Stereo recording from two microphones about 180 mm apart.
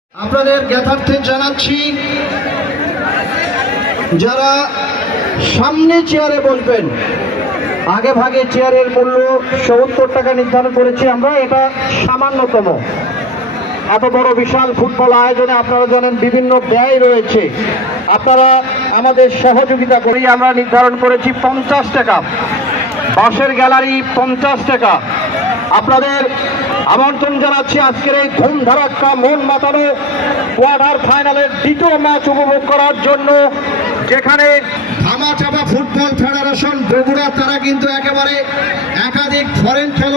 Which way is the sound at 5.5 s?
30° left (ahead or behind).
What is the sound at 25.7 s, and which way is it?
A man's voice, 30° left (ahead or behind).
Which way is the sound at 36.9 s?
65° right (ahead or behind).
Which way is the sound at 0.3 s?
10° left (ahead or behind).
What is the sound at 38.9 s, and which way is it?
A man's voice, 90° right.